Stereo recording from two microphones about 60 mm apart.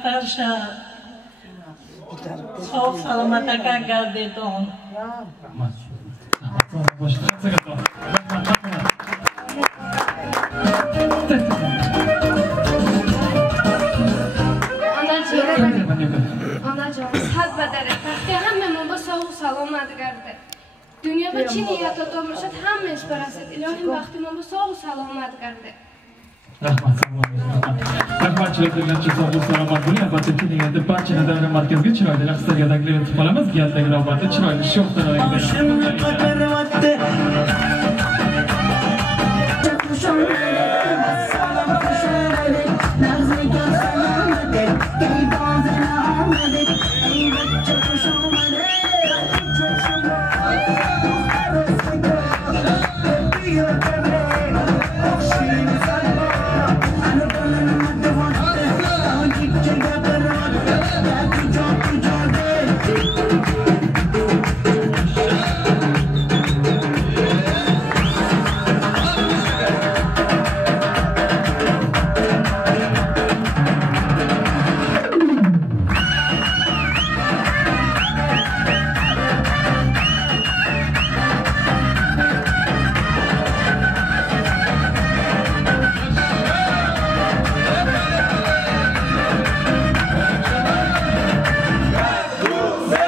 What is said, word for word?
Sağ salamata geldi don. Anacığım, sad bedere taktı hemen baba sağ salamat geldi. Dünyada çi niyatı olmuşat hemen isparaset. İlahim vakti baba sağ salamat geldi. Rahmat rahmatchiliklardan sog' salomat bo'ling. Albatta kelinganda barchani davra markaziga chiroyli raqslarga taklif etib qolamiz. Galdagi navbatda chiroyli sho'xdan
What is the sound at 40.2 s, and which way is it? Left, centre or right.
Music, left.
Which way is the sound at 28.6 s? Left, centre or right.
Right.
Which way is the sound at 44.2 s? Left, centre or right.
Left.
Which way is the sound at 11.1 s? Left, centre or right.
Right.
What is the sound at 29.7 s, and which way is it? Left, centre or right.
A man's voice, centre.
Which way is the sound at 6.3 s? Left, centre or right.
Left.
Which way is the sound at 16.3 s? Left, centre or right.
Centre.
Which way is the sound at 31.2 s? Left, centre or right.
Right.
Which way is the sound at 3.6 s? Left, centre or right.
Right.